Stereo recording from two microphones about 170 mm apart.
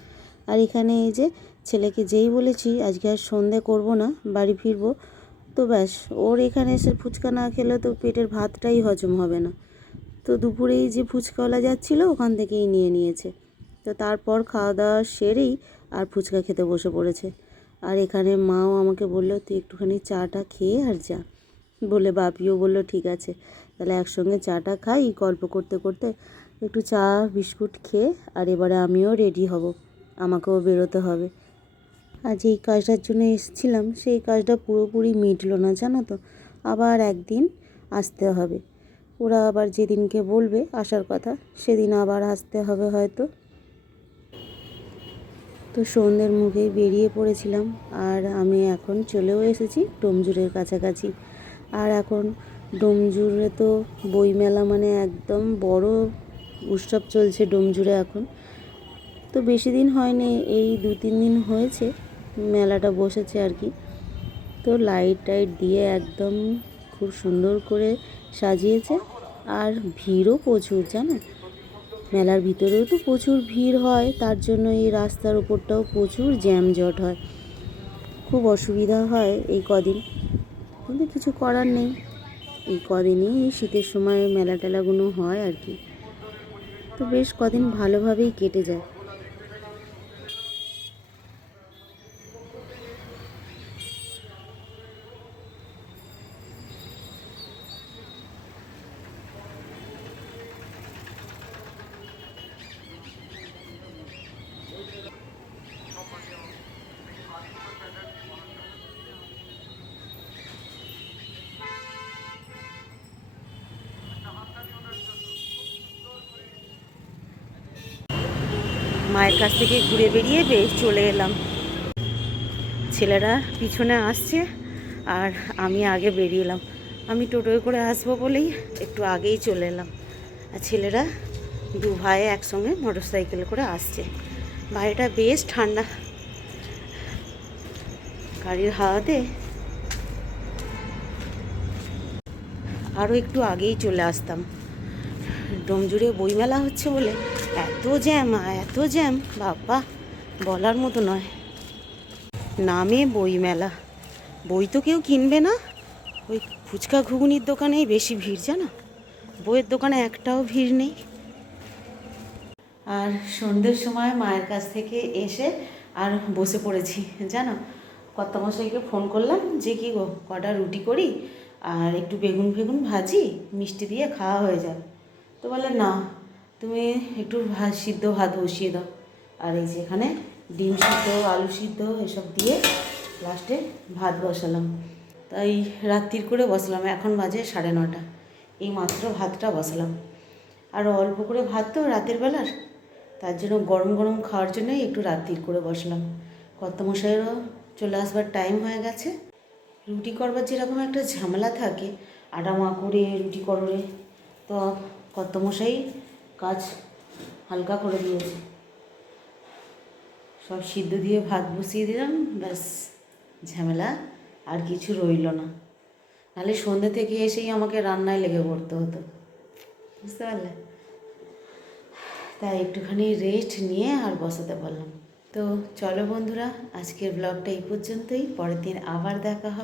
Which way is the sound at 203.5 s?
10° left (ahead or behind).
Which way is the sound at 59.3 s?
10° left (ahead or behind).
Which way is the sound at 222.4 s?
5° right (ahead or behind).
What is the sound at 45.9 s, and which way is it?
Speech, 10° left (ahead or behind).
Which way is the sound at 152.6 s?
5° right (ahead or behind).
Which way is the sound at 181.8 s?
20° left (ahead or behind).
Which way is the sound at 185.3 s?
5° left (ahead or behind).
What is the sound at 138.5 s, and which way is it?
Speech, 5° right (ahead or behind).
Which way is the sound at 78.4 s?
15° left (ahead or behind).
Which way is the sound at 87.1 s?
10° left (ahead or behind).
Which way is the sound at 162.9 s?
5° right (ahead or behind).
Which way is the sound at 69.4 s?
10° left (ahead or behind).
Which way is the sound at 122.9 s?
5° right (ahead or behind).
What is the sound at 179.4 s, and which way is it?
A woman's voice, 15° left (ahead or behind).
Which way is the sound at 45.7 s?
10° left (ahead or behind).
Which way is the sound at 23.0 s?
15° left (ahead or behind).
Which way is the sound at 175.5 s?
10° right (ahead or behind).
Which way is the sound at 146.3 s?
Centre (ahead or behind).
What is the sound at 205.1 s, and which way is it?
A woman's voice, 5° right (ahead or behind).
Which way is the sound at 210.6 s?
5° right (ahead or behind).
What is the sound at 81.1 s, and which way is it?
Speech, 15° left (ahead or behind).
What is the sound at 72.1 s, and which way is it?
Speech, 10° left (ahead or behind).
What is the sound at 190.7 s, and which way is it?
A woman's voice, centre (ahead or behind).